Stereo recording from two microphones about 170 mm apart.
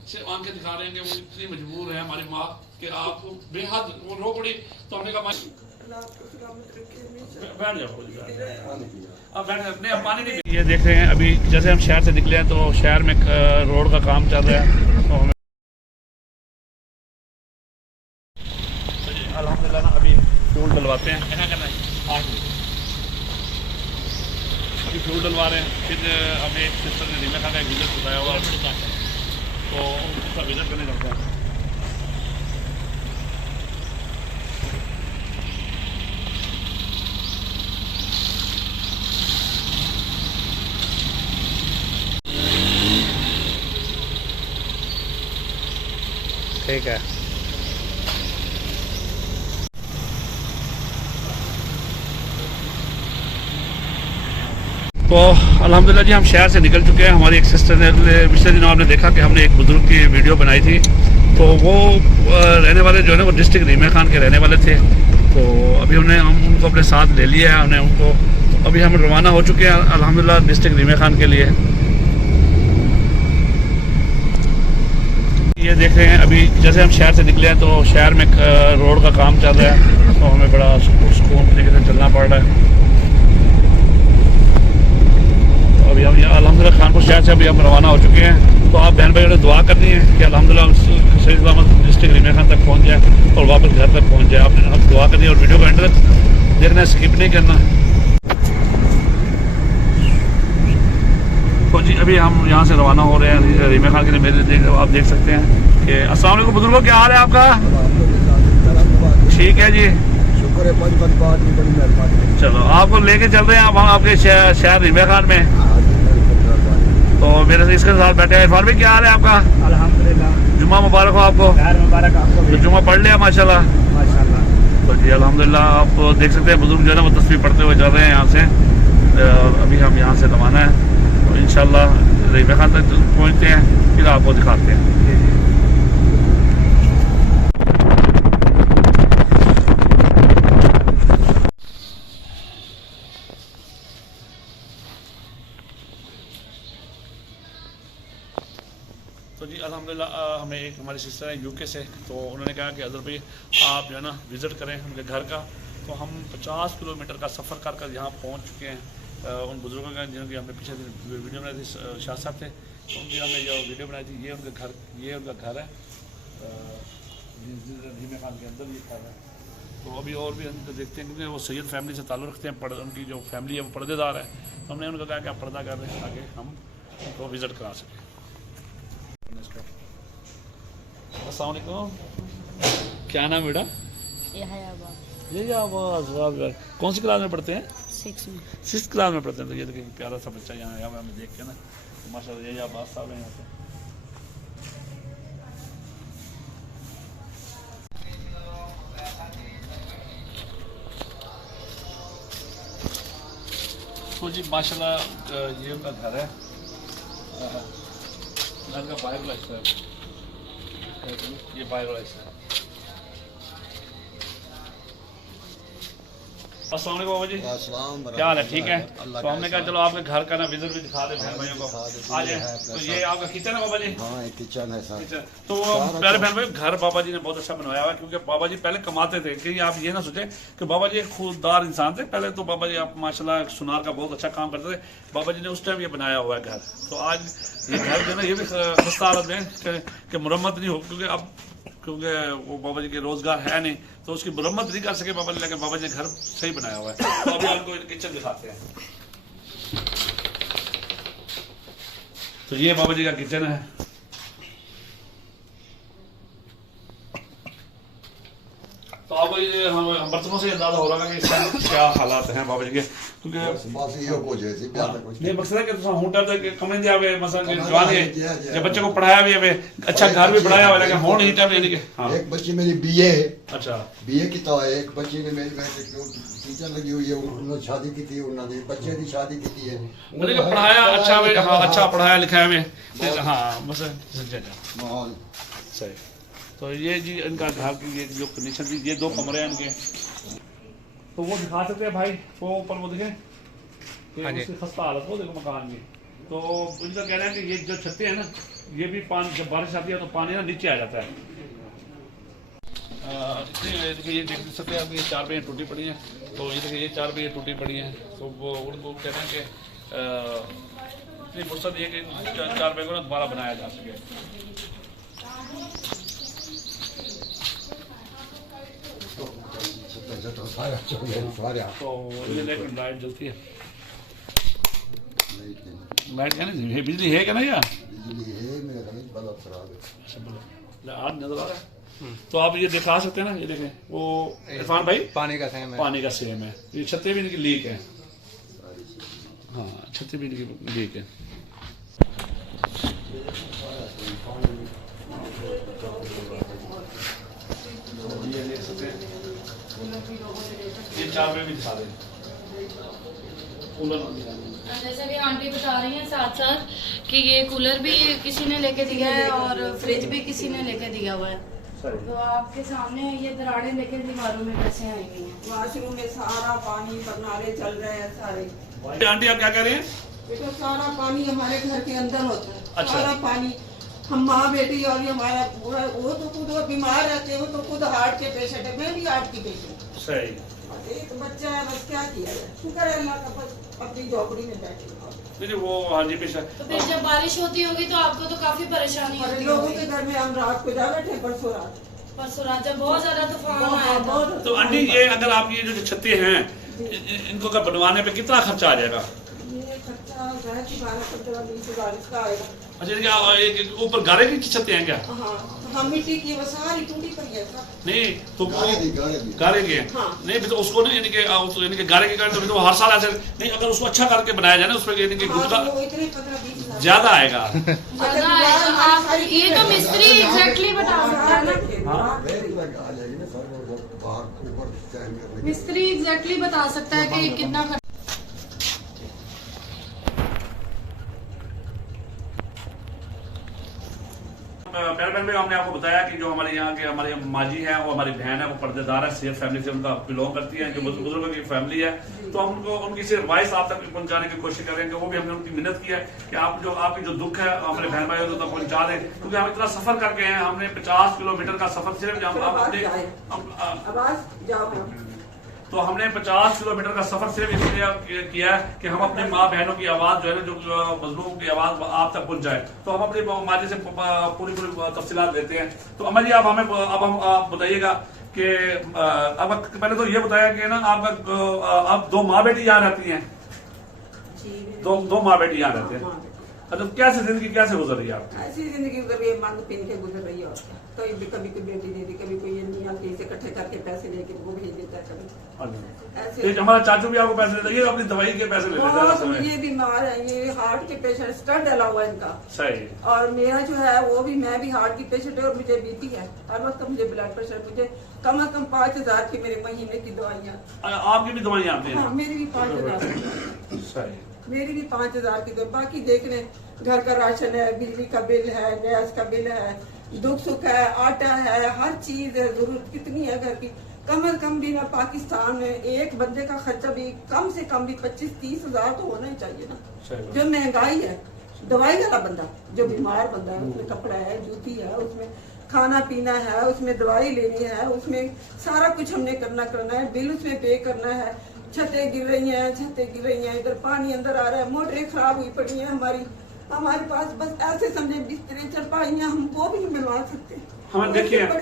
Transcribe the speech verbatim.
सिर्फ आंखें दिखा रहे हैं कि वो इतनी मजबूर है हमारी माँ कि आप बेहद वो रो पड़ी। तो हमने कहा बैठ जाओ, अब बैठ जाओ, नहीं पानी नहीं। ये देख रहे हैं अभी जैसे हम शहर से निकले हैं तो शहर में रोड का काम चल रहा है। तो हमें अल्हम्दुलिल्लाह ना अभी फ्यूल डलवाते हैं। क्या करना है, अभी फ्यूल डलवा रहे हैं। फिर हमें एक सिस्टर ने रीमा खान का एक विजिट बताया हुआ, तो उसका विजिट करने जाते हैं। ठीक है, तो अल्हम्दुलिल्लाह जी हम शहर से निकल चुके हैं। हमारी एक सिस्टर ने पिछले दिनों आपने देखा कि हमने एक बुजुर्ग की वीडियो बनाई थी। तो वो रहने वाले जो है ना वो डिस्ट्रिक्ट रीमा खान के रहने वाले थे। तो अभी उन्हें हम उनको अपने साथ ले लिया है। उन्हें उनको तो अभी हम रवाना हो चुके हैं अल्हम्दुलिल्लाह डिस्ट्रिक्ट रीमा खान के लिए। ये देख रहे हैं अभी जैसे हम शहर से निकले हैं तो शहर में रोड का काम चल रहा है। तो हमें बड़ा सुकून तरीके से चलना पड़ रहा है। अभी हम यहाँ अल्हम्दुलिल्लाह खानपुर शहर से अभी हम रवाना हो चुके हैं। तो आप बहन भाई ने दुआ करनी है कि अल्हम्दुलिल्लाह सही सलामत डिस्ट्रिक्ट रीमा खान तक पहुँच जाए और वापस घर तक पहुँच जाए। आपने आप दुआ करनी है और वीडियो को एंड तक देखना, स्किप नहीं करना। तो जी अभी हम यहाँ से रवाना हो रहे हैं रीमा खान के लिए। मेरे देख, आप देख सकते हैं कि अस्सलाम वालेकुम बुजुर्गों, क्या हाल है आपका? ठीक है जी, चलो आपको लेके चल रहे हैं आप आपके शहर रीमा खान में। तो मेरे से इसके साथ बैठे हैं इरफान भाई, क्या हाल है आपका? अल्हम्दुलिल्लाह, जुम्मा मुबारक हो आपको। मुबारक आपको। तो जुम्मा पढ़ लिया माशाल्लाह? माशाल्लाह। तो जी अल्हम्दुलिल्लाह आप देख सकते हैं बुजुर्ग जो है ना वो तस्वीर पढ़ते हुए चल रहे हैं यहाँ से। अभी हम यहाँ से रवाना है तो इंशाल्लाह रीमा खान तक पहुँचते हैं, फिर आपको दिखाते हैं। तो जी अल्हम्दुलिल्लाह हमें एक हमारी सिस्टर है यूके से, तो उन्होंने कहा कि अज़र भाई आप जो है ना विज़िट करें उनके घर का। तो हम पचास किलोमीटर का सफ़र कर कर यहाँ पहुँच चुके हैं उन बुज़ुर्गों का जिनकी हमने पीछे वीडियो बनाई थी। शाह साहब थे तो उनकी हमने जो वीडियो बनाई थी। ये उनका घर ये उनका घर है रीमा खान के अंदर ये घर है। तो अभी और भी हम देखते हैं क्योंकि वो सैयद फैमिली से ताल्लुक़ रखते हैं। पढ़ उनकी जो फैमिली है वो पर्देदार है। तो हमने उनको कहा कि आप पर्दा कर रहे हैं ताकि हम उनको विज़िट करा सकें। अस्सलाम वालेकुम, क्या नाम बेटा? ये आवाज़ वाह, कौन सी क्लास में पढ़ते हैं? सिक्स में। सिक्स क्लास में पढ़ते हैं। तो ये देखिए प्यारा सा बच्चा यहाँ आया हुआ हमें देख के ना, तो माशाल्लाह ये आवाज़ साहब है यहाँ से। तो जी माशाल्लाह ये उनका घर है, घर का बाहर वाला हिस्सा है, ये बाहर वाला हिस्सा है। अस्सलाम वालेकुम बाबा जी, क्या हाल है? ठीक है। तो हमने कहा चलो आपके घर का ना विजिट भी दिखा दे बहन भाइयों को। आ जाए। तो ये आपका किचन है बाबा जी? हाँ एक किचन है सर। तो प्यारे बहन भाई घर बाबा जी ने बहुत अच्छा बनवाया हुआ है क्योंकि बाबा जी पहले कमाते थे। कि आप ये ना सोचे कि बाबा जी एक खुददार इंसान थे। पहले तो बाबा जी आप माशाल्लाह सुनार का बहुत अच्छा काम करते थे। बाबा जी ने उस टाइम ये बनाया हुआ है घर। तो आज ये घर जो है ना ये भी खस्ता हालत में कि मुरम्मत नहीं हो क्योंकि अब क्योंकि वो बाबा जी के रोज़गार है नहीं तो उसकी मुरम्मत नहीं कर सके बाबा जी, लेकिन बाबा जी ने घर सही बनाया हुआ है। तो अभी आपको किचन दिखाते हैं। तो ये बाबा जी का किचन है। तो अब ये हम बर्तनों से अंदाजा हो रहा है कि क्या हालात हैं बाबा जी के क्योंकि नहीं मकसद है कि होटल तक कमरे दिया हुए मसलन जवान है जब बच्चे को पढ़ाया भी है अच्छा घर भी पढ़ाया हुआ लेकिन होड़ ही टाइम यानी कि हाँ। एक बच्ची मेरी बीए है। अच्छा बीए की तो एक बच्ची ने मेरी टीचर लगी हुई है उन्होंने शादी की थी उन्होंने बच्चे की शादी की थी है मुझे पढ़ाया अच्छा हाँ अच्छा पढ़ाया लिखाया में हाँ बस माहौल सही। तो ये जी इनका घर की ये जो कंडीशन थी ये दो कमरे हैं इनके। तो वो दिखा सकते हैं भाई, वो ऊपर वो देखें उसकी खस्ता हालत, वो देखो मकान की। तो उनका कहना है कि ये जो छतें हैं ना, ये भी पानी जब बारिश आती है तो पानी ना नीचे आ जाता है। इसलिए ये देख सकते हैं आप, ये चार पहियाँ टूटी पड़ी हैं। तो ये देखिए ये चार पहियाँ टूटी पड़ी हैं। तो वो उनको कहते हैं कि इतनी फुर्सत ये कि चार पहियों को ना दोबारा बनाया जा सके। तो ये लेकिन लाइट जलती है, लाइट क्या नहीं, बिजली है क्या ना? यार बिजली है, मेरा बल्ब खराब है। आज नजर आ रहा है। तो आप ये दिखा सकते हैं ना, ये देखें वो इरफान भाई पानी का सेम है, पानी का सेम है। ये छतें भी इनकी लीक है। हाँ, छतें भी इनकी लीक है। ये देख सकते हैं, ये चार पे भी दिखा दें। जैसे भी आंटी बता रही हैं साथ साथ कि ये कूलर भी किसी ने लेके दिया है और फ्रिज भी किसी ने लेके दिया हुआ है। तो आपके सामने ये दरारें लेके दीवारों में कैसे आई हुई हैं? वाशरूम में सारा पानी, नाले चल रहे हैं सारे। आंटी आप क्या कह रहे हैं? बेटा सारा पानी हमारे घर के अंदर होता है। अच्छा। सारा पानी, हम माँ बेटी और हमारा पूरा, वो तो खुद बीमार रहते हैं, वो तो खुद हार्ट के पेशेंट है, मैं भी हार्ट की पेशेंट। सही। एक बच्चा है, बस क्या किया जाए, शुक्र है अल्लाह का, बस अपनी झोपड़ी में बैठे। वो हाँ जी पेशा। तो फिर जब बारिश होती होगी तो आपको तो काफी परेशानी होती है। लोगों के घर में हम रात को जा बैठे, परसों रात परसों रात जब बहुत ज्यादा तूफान आया था। तो आंटी ये अगर आप ये जो छतें हैं इनको का बनवाने पे कितना खर्चा आ जाएगा? ये खर्चा बारह पंद्रह बीस हजार इसका आएगा। अच्छा, ऊपर गारे की छतें हैं क्या? हाँ, हम मिट्टी की वो सारी टूटी पड़ी है। नहीं तो गारे की है। हाँ। नहीं तो उसको ना इनके इनके गारे के कारण तो हर साल ऐसे नहीं, अगर उसको अच्छा करके बनाया जाए ना, उस पर इनके गुटका ज्यादा आएगा। ये तो मिस्त्री एग्जैक्टली बता सकता है ना, मिस्त्री एग्जैक्टली बता सकता है कि कितना। मेहरबान भाई, हमने आपको बताया कि जो हमारे यहाँ के हमारे माजी है, वो हमारी बहन है, वो पर्देदार है, सेफ फैमिली से उनका बिलोंग करती है, जो बुजुर्गों की फैमिली है। तो हम उनको उनकी से एडवाइस आप तक पहुंचाने की कोशिश करेंगे। वो भी हमने उनकी मिन्नत की है कि आप जो आपकी जो दुख है हमारे बहन भाई तक पहुंचा दें, क्योंकि हम इतना सफर करके हैं। हमने पचास किलोमीटर का सफर सिर्फ तो हमने पचास किलोमीटर का सफर सिर्फ इसलिए किया है कि हम अपने माँ बहनों की आवाज जो है ना, जो मजलूम की आवाज आप तक पहुंच जाए। तो हम अपनी माजी से पूरी पूरी तफसीलात देते हैं। तो अमर जी, आप हमें अब हम आप बताइएगा कि अब पहले तो ये बताया कि ना आपका आप दो माँ बेटी यहाँ रहती हैं? दो दो माँ बेटी यहाँ रहते हैं। अच्छा, कैसे जिंदगी कैसे गुजर रही है आपकी? ऐसी जिंदगी गुजर रही है, मांग पिन के गुजर रही है। तो कभी कोई बेटी दे दी, कभी कोई से इकट्ठे करके पैसे लेके वो भेज देता है। कभी हमारा चाचू भी आपको पैसे देता है, अपनी दवाई के पैसे लेते हैं। ये बीमार है, ये हार्ट के पेशेंट, स्टंट डाला हुआ है इनका। सही। और मेरा जो है वो भी, मैं भी हार्ट की पेशेंट है और मुझे बीपी है हर वक्त, मुझे ब्लड प्रेशर, मुझे कम से कम पाँच हजार की मेरे महीने की दवाइयाँ। आपकी भी दवाइयाँ आती है? मेरी भी पाँच हजार सही मेरी भी पाँच हजार की दो। बाकी देख लें, घर का राशन है, बिजली का बिल है, गैस का बिल है, दुख सुख है, आटा है, हर चीज है। जरूरत कितनी है घर की, कम से कम भी ना पाकिस्तान में एक बंदे का खर्चा भी कम से कम भी पच्चीस तीस हजार तो होना ही चाहिए ना। जो महंगाई है, दवाई वाला बंदा जो बीमार बंदा है, उसमें कपड़ा है, जूती है, उसमें खाना पीना है, उसमें दवाई लेनी है, उसमें सारा कुछ हमने करना करना है, बिल उसमें पे करना है। छतें गिर रही हैं, छतें गिर रही हैं, इधर पानी अंदर आ रहा है, मोटरें खराब हुई पड़ी हैं हमारी। हमारे पास बस ऐसे समझे बिस्तरे चरपाइयाँ, हम वो भी बनवा सकते हैं। हाँ देखिए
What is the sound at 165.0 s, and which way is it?
Speech, 10° right (ahead or behind).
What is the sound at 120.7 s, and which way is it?
Speech, 15° right (ahead or behind).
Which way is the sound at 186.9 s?
25° right (ahead or behind).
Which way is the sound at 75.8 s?
5° left (ahead or behind).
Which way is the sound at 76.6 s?
40° right (ahead or behind).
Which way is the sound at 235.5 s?
5° left (ahead or behind).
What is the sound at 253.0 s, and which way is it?
Speech, centre (ahead or behind).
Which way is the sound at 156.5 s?
Centre (ahead or behind).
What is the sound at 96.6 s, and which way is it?
Speech, 5° left (ahead or behind).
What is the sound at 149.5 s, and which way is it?
A man's voice, centre (ahead or behind).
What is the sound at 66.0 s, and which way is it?
Speech, 5° left (ahead or behind).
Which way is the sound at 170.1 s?
Centre (ahead or behind).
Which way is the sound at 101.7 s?
Centre (ahead or behind).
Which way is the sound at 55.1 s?
5° left (ahead or behind).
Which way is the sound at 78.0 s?
5° left (ahead or behind).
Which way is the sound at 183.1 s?
40° right (ahead or behind).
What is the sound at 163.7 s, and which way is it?
A man's voice, centre (ahead or behind).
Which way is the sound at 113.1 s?
15° right (ahead or behind).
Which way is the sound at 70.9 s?
5° left (ahead or behind).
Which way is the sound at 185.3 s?
30° right (ahead or behind).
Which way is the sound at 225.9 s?
5° right (ahead or behind).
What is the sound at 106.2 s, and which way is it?
Speech, 10° right (ahead or behind).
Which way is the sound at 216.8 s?
5° right (ahead or behind).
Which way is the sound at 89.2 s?
5° left (ahead or behind).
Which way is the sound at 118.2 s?
15° right (ahead or behind).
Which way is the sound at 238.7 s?
Centre (ahead or behind).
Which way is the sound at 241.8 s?
20° left (ahead or behind).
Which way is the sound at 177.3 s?
Centre (ahead or behind).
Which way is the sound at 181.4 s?
15° right (ahead or behind).